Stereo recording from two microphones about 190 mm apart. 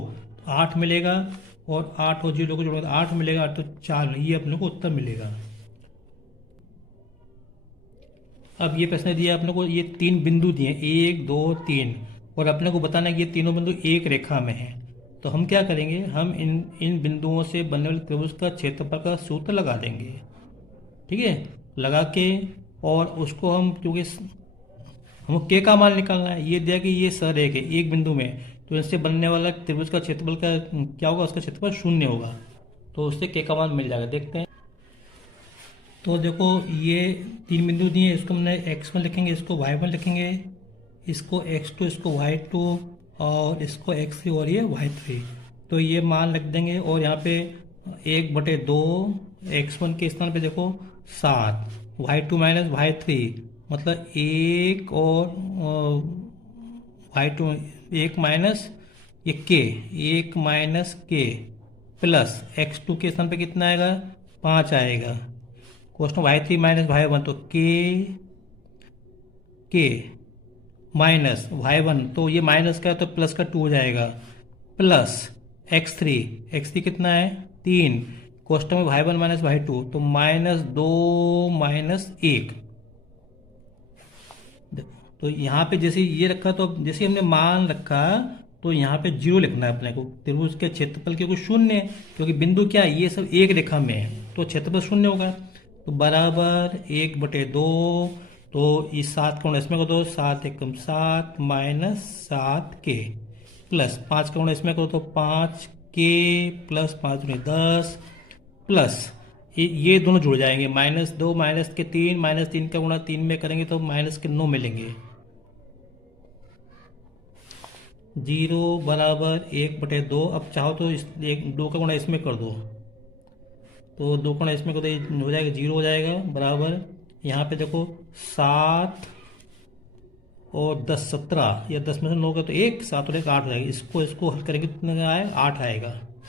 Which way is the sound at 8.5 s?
45° left (ahead or behind).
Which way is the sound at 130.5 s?
45° left (ahead or behind).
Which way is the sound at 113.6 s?
45° left (ahead or behind).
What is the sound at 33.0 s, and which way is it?
A man's voice, 30° left (ahead or behind).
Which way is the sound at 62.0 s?
50° left (ahead or behind).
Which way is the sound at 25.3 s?
50° left (ahead or behind).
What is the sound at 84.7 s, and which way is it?
A man's voice, 50° left (ahead or behind).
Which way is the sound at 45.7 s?
55° left (ahead or behind).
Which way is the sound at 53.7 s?
55° left (ahead or behind).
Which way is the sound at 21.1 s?
45° left (ahead or behind).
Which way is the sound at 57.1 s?
55° left (ahead or behind).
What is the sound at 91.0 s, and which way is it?
A man's voice, 60° left (ahead or behind).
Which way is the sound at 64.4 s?
50° left (ahead or behind).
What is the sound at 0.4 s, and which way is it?
Speech, 50° left (ahead or behind).